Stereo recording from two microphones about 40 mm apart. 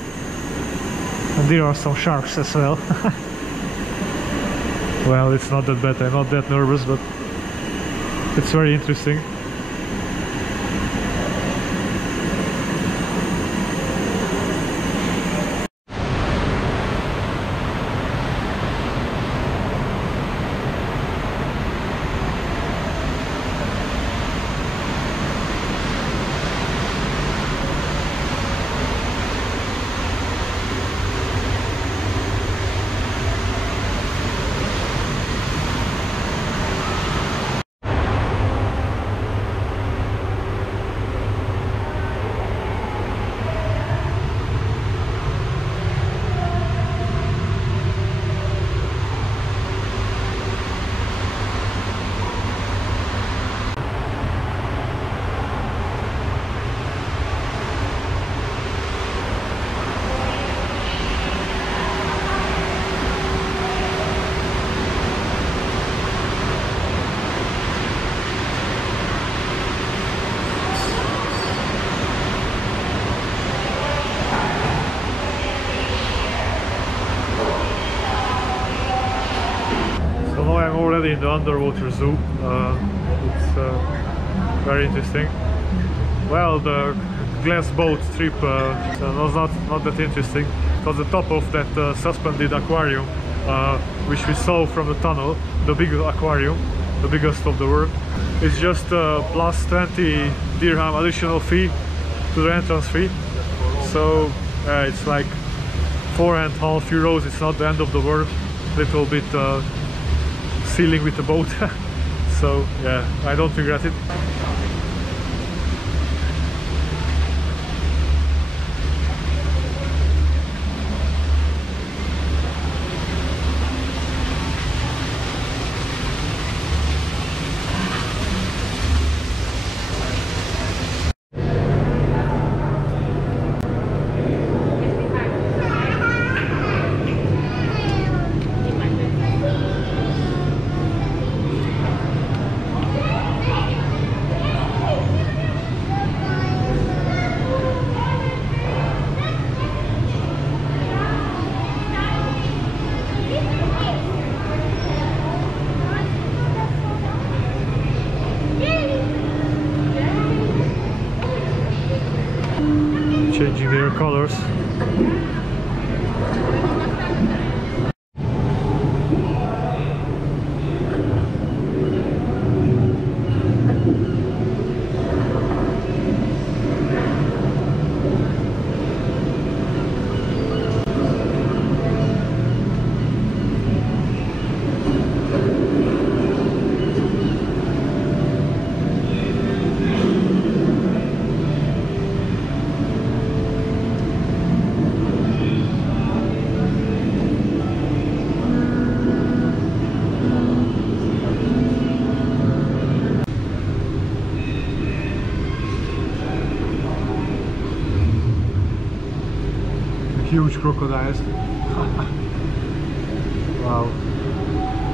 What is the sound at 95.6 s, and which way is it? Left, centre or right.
Speech, left.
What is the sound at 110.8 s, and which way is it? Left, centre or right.
Speech, left.